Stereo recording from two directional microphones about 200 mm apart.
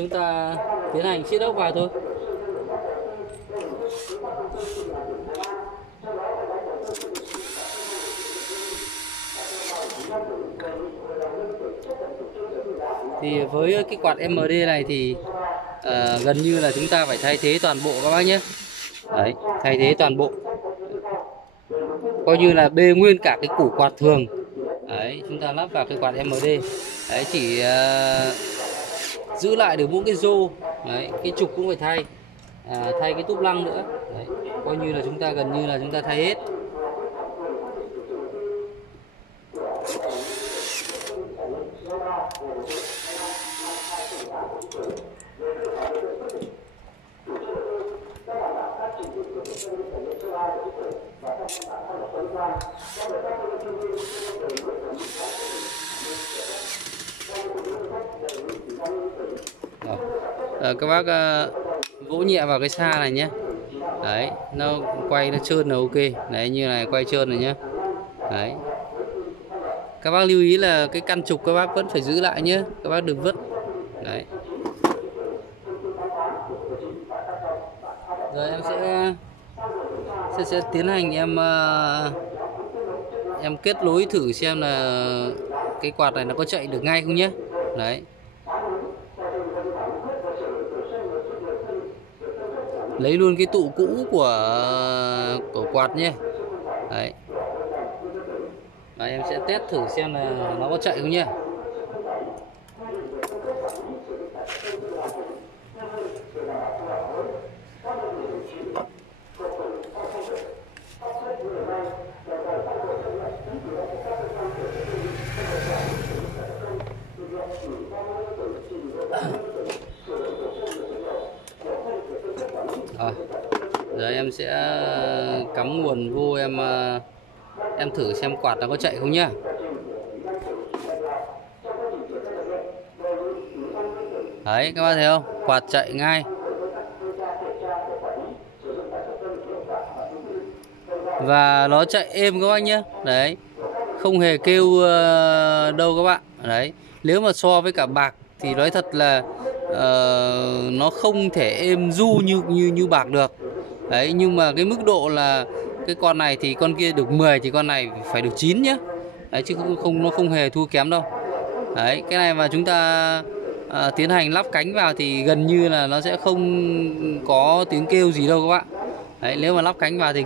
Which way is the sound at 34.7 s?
45° right (ahead or behind).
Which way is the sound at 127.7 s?
50° right (ahead or behind).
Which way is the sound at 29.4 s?
55° right (ahead or behind).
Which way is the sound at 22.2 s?
45° right (ahead or behind).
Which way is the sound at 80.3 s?
55° right (ahead or behind).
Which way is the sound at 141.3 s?
55° right (ahead or behind).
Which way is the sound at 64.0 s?
45° right (ahead or behind).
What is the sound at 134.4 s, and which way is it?
Speech, 55° right (ahead or behind).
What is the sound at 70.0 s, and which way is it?
Speech, 50° right (ahead or behind).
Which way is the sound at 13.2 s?
45° right (ahead or behind).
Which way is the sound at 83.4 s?
55° right (ahead or behind).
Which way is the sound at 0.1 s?
40° right (ahead or behind).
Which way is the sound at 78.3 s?
50° right (ahead or behind).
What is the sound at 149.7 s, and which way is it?
Speech, 50° right (ahead or behind).